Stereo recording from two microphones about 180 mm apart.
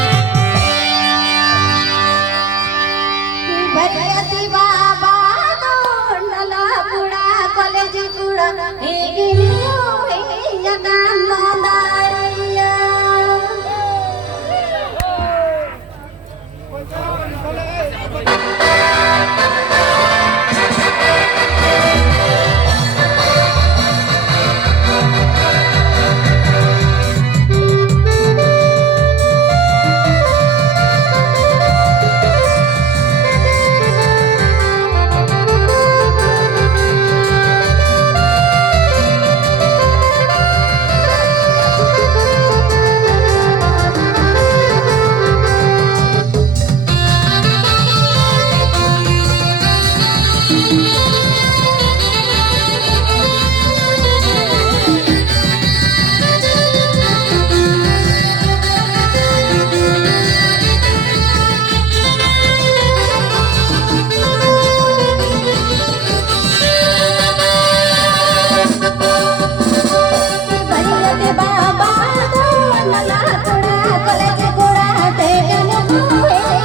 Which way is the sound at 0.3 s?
15° right (ahead or behind).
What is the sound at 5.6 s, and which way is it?
Music, 25° right (ahead or behind).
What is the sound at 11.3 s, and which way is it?
Music, 25° right (ahead or behind).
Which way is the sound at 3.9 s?
45° right (ahead or behind).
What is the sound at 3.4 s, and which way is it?
Music, 20° right (ahead or behind).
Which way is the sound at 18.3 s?
30° right (ahead or behind).